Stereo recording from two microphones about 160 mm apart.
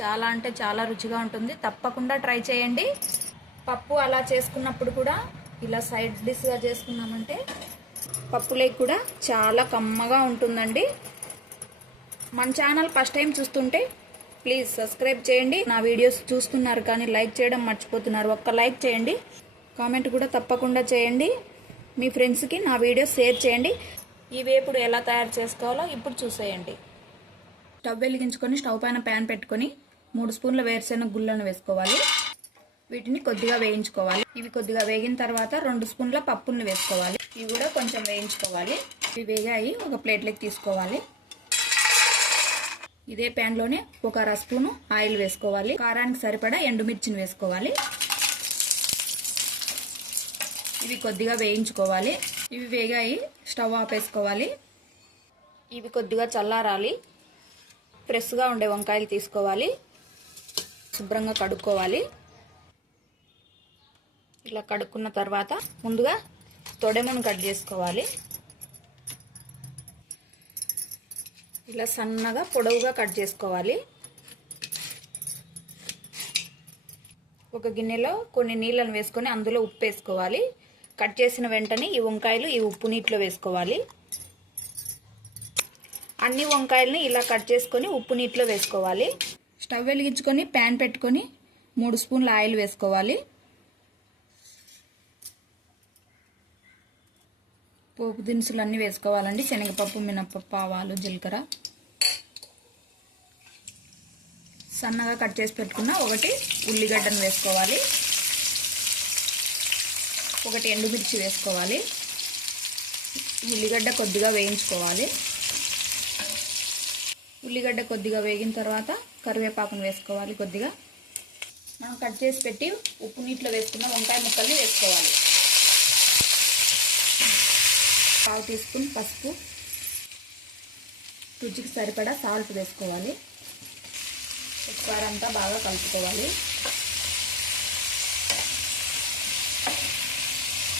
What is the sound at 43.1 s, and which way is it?
A woman's voice, 90° right.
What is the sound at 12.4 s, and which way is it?
A woman's voice, 60° right (ahead or behind).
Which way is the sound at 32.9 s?
90° right.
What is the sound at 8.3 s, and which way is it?
Speech, 50° right (ahead or behind).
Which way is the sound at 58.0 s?
55° right (ahead or behind).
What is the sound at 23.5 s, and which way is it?
A woman's voice, 55° right (ahead or behind).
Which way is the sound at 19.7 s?
55° right (ahead or behind).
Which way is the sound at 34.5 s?
60° right (ahead or behind).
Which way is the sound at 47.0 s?
90° right.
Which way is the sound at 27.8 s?
90° right.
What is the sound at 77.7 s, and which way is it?
A woman's voice, 60° right (ahead or behind).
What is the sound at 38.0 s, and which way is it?
A woman's voice, 80° right.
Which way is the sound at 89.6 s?
75° right (ahead or behind).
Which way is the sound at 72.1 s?
55° right (ahead or behind).